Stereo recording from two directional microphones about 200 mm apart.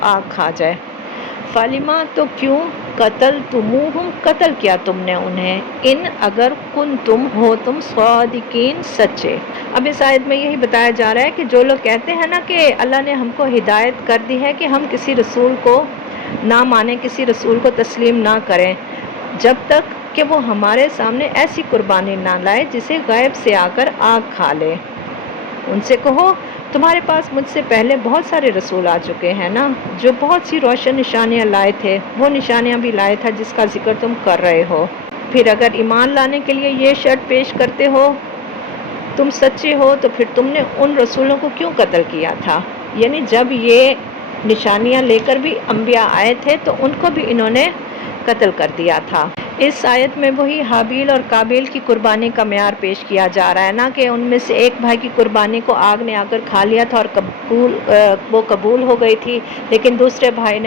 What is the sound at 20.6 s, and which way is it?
Speech, 45° left (ahead or behind).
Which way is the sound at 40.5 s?
40° left (ahead or behind).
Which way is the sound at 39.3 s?
45° left (ahead or behind).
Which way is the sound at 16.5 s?
45° left (ahead or behind).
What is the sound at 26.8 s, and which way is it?
Speech, 40° left (ahead or behind).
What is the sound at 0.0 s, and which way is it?
Speech, 40° left (ahead or behind).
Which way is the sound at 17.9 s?
45° left (ahead or behind).